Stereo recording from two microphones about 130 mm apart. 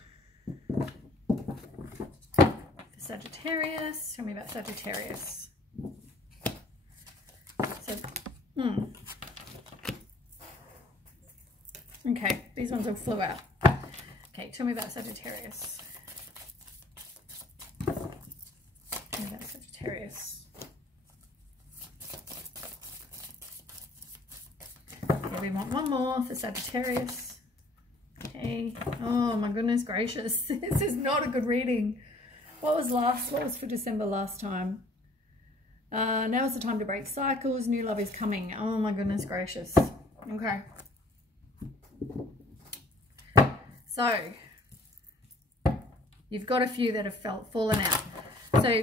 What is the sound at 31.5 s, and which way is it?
Speech, 55° right (ahead or behind).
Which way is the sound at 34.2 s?
55° right (ahead or behind).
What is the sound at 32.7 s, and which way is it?
Speech, 50° right (ahead or behind).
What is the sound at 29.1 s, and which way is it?
A woman's voice, 35° right (ahead or behind).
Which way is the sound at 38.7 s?
40° right (ahead or behind).